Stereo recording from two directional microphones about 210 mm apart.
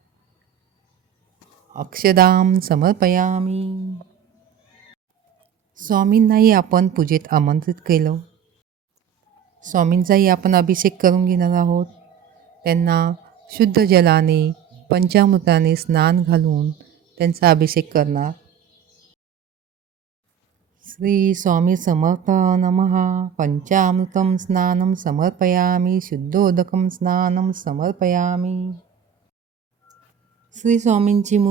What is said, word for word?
अक्षदां समर्पयामी. स्वामींनाही आपण पूजेत आमंत्रित केलं. स्वामींचाही आपण अभिषेक करून घेणार आहोत. त्यांना शुद्ध जलाने पंचामृताने स्नान घालून त्यांचा अभिषेक करणार. श्री स्वामी समर्थ नमः. पंचामृतं स्नानं समर्पयामी. शुद्धोदकं स्नानं समर्पयामी. श्री स्वामींची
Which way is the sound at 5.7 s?
40° right (ahead or behind).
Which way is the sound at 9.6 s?
35° right (ahead or behind).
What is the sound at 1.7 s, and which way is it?
Speech, 40° right (ahead or behind).